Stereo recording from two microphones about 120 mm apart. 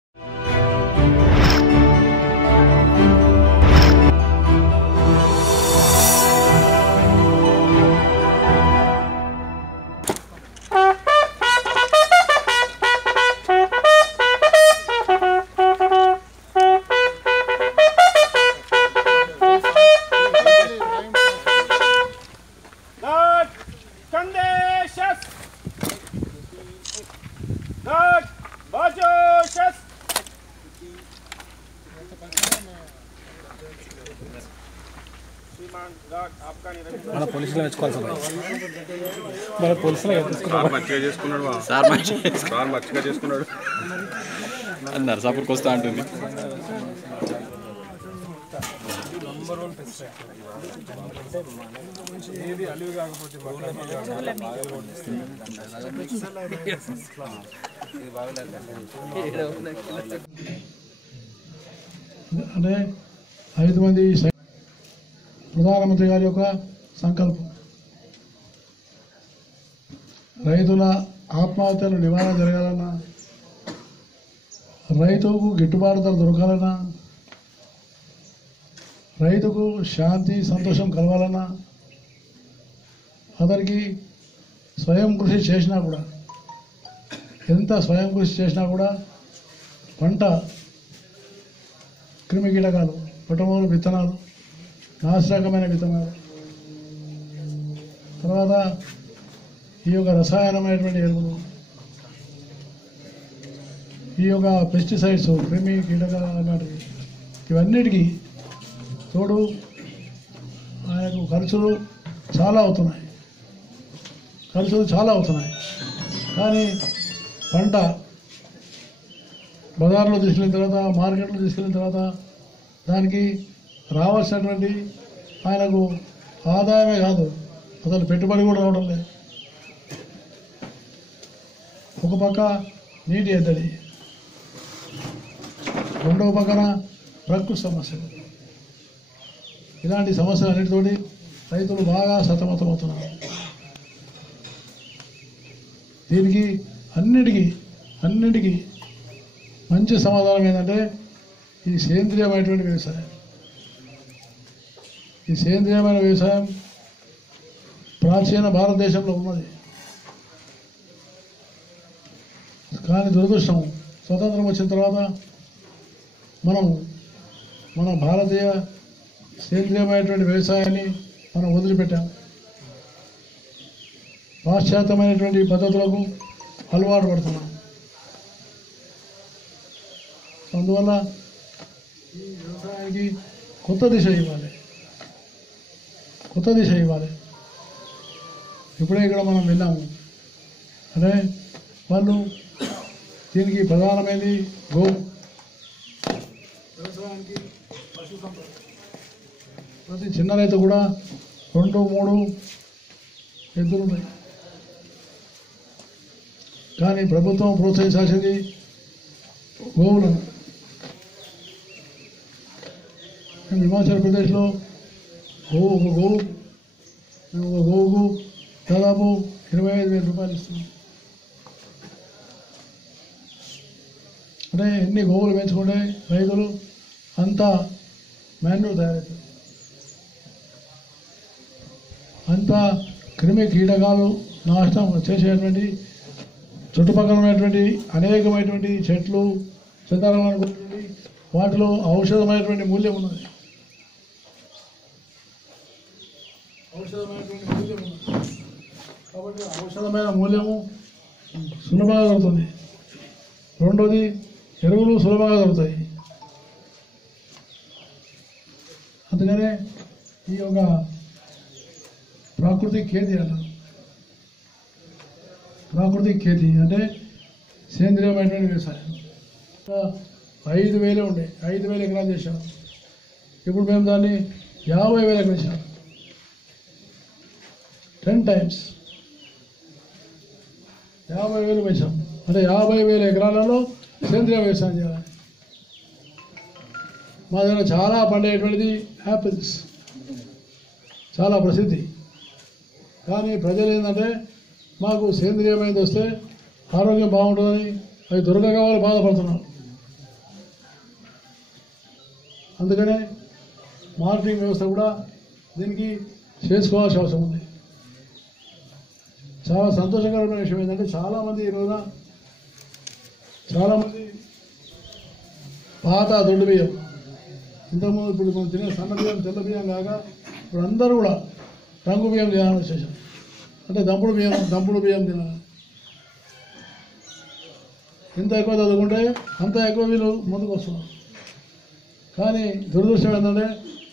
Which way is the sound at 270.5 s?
30° left (ahead or behind).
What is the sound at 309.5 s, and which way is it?
A man's voice, 40° left (ahead or behind).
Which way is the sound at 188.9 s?
20° left (ahead or behind).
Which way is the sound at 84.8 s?
15° left (ahead or behind).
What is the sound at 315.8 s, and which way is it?
A man's voice, 40° left (ahead or behind).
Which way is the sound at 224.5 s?
10° left (ahead or behind).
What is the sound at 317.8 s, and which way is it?
A man's voice, 35° left (ahead or behind).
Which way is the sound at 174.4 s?
10° left (ahead or behind).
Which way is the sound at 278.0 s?
35° left (ahead or behind).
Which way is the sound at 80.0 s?
20° left (ahead or behind).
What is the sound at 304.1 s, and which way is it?
A man's voice, 35° left (ahead or behind).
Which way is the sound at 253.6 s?
25° left (ahead or behind).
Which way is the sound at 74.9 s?
25° left (ahead or behind).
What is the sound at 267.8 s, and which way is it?
A man's voice, 5° left (ahead or behind).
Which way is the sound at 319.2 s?
35° left (ahead or behind).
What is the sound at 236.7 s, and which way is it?
A man's voice, 15° left (ahead or behind).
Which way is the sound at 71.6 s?
25° left (ahead or behind).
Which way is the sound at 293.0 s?
30° left (ahead or behind).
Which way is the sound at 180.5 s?
10° left (ahead or behind).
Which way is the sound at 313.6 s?
35° left (ahead or behind).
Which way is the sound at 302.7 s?
35° left (ahead or behind).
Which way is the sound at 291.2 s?
35° left (ahead or behind).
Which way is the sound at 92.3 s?
20° left (ahead or behind).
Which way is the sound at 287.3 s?
35° left (ahead or behind).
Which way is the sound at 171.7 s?
25° left (ahead or behind).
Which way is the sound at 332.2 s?
35° left (ahead or behind).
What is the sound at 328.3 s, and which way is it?
A man's voice, 40° left (ahead or behind).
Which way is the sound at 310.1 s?
35° left (ahead or behind).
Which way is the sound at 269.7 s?
20° left (ahead or behind).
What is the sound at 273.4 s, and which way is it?
A man's voice, 35° left (ahead or behind).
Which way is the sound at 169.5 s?
10° left (ahead or behind).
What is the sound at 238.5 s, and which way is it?
A man's voice, 15° left (ahead or behind).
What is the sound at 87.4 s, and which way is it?
A man's voice, 25° left (ahead or behind).